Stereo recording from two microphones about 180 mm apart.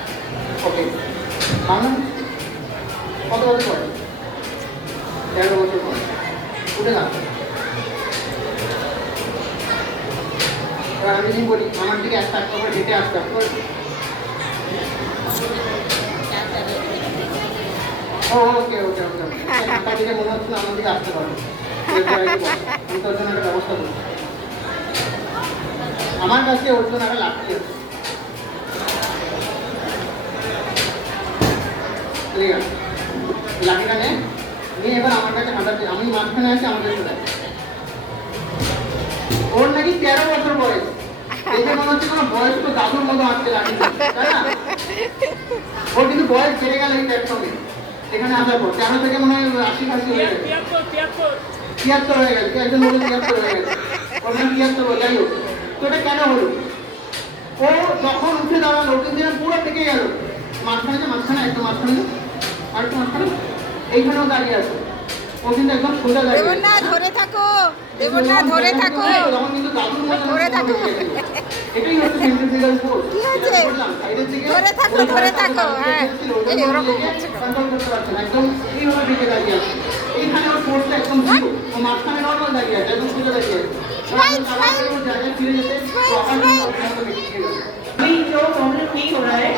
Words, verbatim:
ওকে, মানুষ কত বছর পরে? তেরো বছর পরে উঠে না। এবার আমি যদি বলি আমার দিকে একটা একটা করে হেঁটে আসতে হবে, ওকে ওকে ওকে একটা দিকে মনে হচ্ছে না আমার দিকে আসতে পারবো, আমি তোর জন্য একটা ব্যবস্থা করবো। আমার কাছে ওর জন্য একটা লাঠি আছে, ঠিক আছে? লাঠিটা নে, নিয়ে এবার আমার কাছে হাঁটাতে, আমি মাঝখানে আছি, আমার কাছে দেখ। ওর নাকি তেরো বছর বয়স, দেখে মনে হচ্ছে কোনো বয়স্ক দাদুর মতো আসছে লাঠি, তাই না? ওর কিন্তু বয়স বেড়ে গেল এই একসঙ্গে এখানে আসার পর, তেরো থেকে মনে হয় আশি ফাশি হয়ে গেছে, তিয়াত্তর হয়ে গেছে, একজন বলে তিয়াত্তর হয়ে গেছে, ওর নাম তিয়াত্তর হয়ে যাই হোক। তো এটা কেন হলো? ও যখন উঠে দাঁড়ালো কিন্তু পুরো থেকে গেল মাঝখানে, যে মাঝখানে একদম মাঝখানে আর একটু মাঝখানে এইখানেও দাঁড়িয়ে আছে, ও কিন্তু একদম সোজা দাঁড়িয়ে। দেবনা ধরে থাকো, দেবনা ধরে থাকো, তখন কিন্তু দাদুর মতো ধরে থাকো। এটাই হচ্ছে সেন্ট্রিফিউগাল ফোর্স। কি আছে? সাইডের দিকে ধরে থাকো, ধরে থাকো, হ্যাঁ এই এরকম হচ্ছে, কন্ট্রোল করতে পারছেন, একদম এইভাবে দিকে দাঁড়িয়ে আছে। এইখানে ওর ফোর্সটা একদম জিরো, ও মাঝখানে নরমাল দাঁড়িয়ে আছে, একদম সোজা দাঁড়িয়ে আছে। জায়গায় ফিরে যেতে আমি প্রবলেম नहीं हो रहा है।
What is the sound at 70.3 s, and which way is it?
Speech, centre (ahead or behind).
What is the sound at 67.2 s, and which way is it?
Chatter, 20° left (ahead or behind).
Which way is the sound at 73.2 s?
20° left (ahead or behind).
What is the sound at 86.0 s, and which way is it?
A child's voice, 30° left (ahead or behind).